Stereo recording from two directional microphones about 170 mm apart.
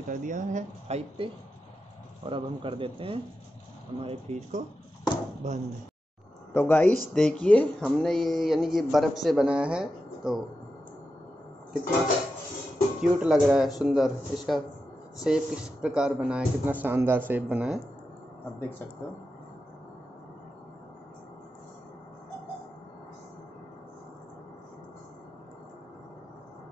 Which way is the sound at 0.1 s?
50° right (ahead or behind).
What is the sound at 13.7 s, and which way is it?
Speech, centre (ahead or behind).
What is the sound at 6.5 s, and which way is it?
Speech, 10° left (ahead or behind).